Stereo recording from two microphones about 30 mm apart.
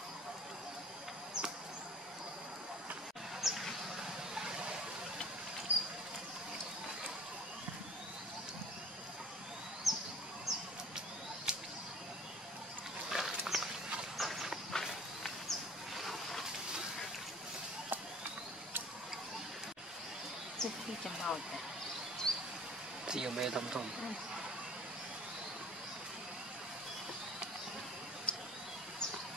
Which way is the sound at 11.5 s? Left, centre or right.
Right.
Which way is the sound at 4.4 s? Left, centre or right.
Right.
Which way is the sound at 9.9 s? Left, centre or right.
Centre.